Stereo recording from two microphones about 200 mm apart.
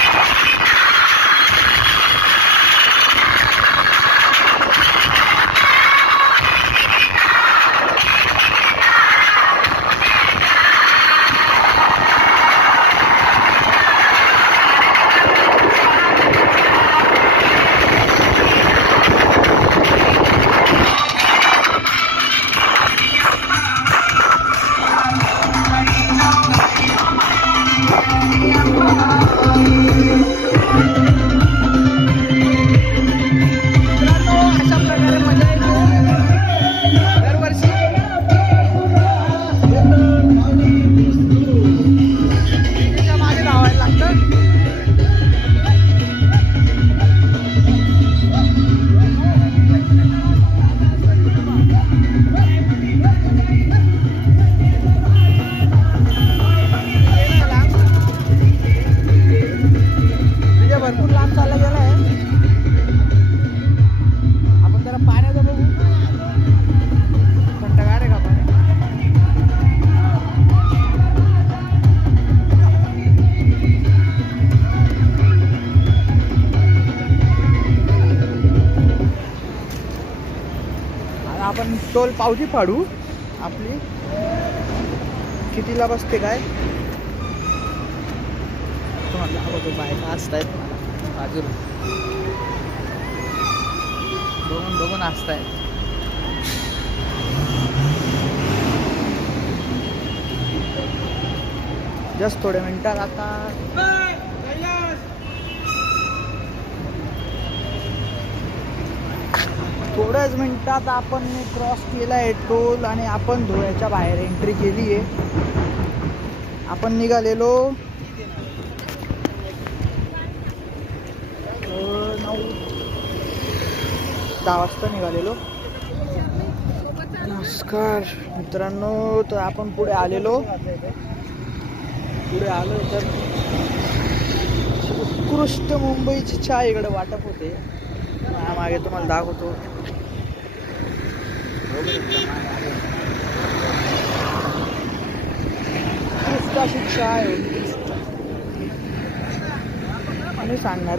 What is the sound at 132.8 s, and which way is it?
Vehicle, 35° right (ahead or behind).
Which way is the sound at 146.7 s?
50° right (ahead or behind).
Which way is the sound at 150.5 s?
5° left (ahead or behind).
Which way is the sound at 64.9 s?
20° left (ahead or behind).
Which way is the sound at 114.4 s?
5° left (ahead or behind).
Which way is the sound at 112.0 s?
5° left (ahead or behind).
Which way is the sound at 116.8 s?
Centre (ahead or behind).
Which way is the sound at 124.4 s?
5° left (ahead or behind).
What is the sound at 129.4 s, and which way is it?
Speech, 10° right (ahead or behind).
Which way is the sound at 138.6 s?
5° left (ahead or behind).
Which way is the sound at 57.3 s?
Centre (ahead or behind).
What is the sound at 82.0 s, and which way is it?
Speech, 10° left (ahead or behind).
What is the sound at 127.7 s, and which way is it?
Speech, 5° right (ahead or behind).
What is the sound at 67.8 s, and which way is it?
Music, 5° left (ahead or behind).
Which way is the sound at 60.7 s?
25° left (ahead or behind).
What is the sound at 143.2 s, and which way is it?
Vehicle, 60° left (ahead or behind).